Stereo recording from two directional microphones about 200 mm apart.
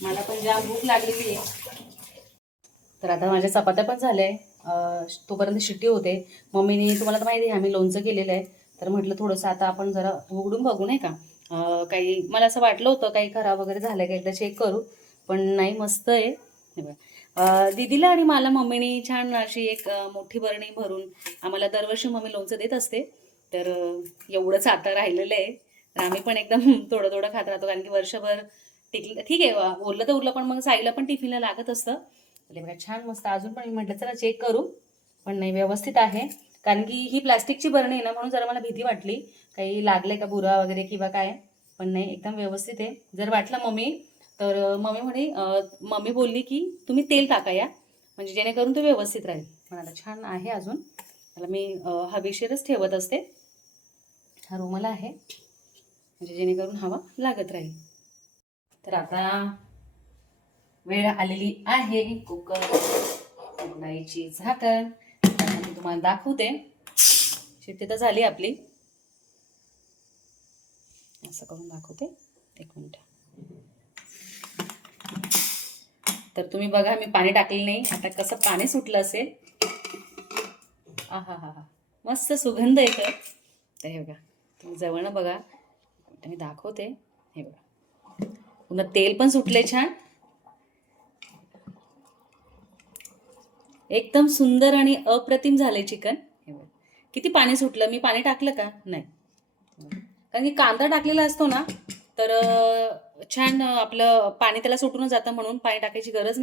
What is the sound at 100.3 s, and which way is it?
A woman's voice, 25° right (ahead or behind).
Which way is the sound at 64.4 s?
20° right (ahead or behind).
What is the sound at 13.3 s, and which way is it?
A woman's voice, 10° right (ahead or behind).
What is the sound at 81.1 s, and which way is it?
Speech, 25° right (ahead or behind).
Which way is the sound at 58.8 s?
40° right (ahead or behind).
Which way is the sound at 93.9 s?
30° right (ahead or behind).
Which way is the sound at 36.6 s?
15° right (ahead or behind).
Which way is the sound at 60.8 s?
5° right (ahead or behind).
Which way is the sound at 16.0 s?
25° right (ahead or behind).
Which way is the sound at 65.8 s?
20° right (ahead or behind).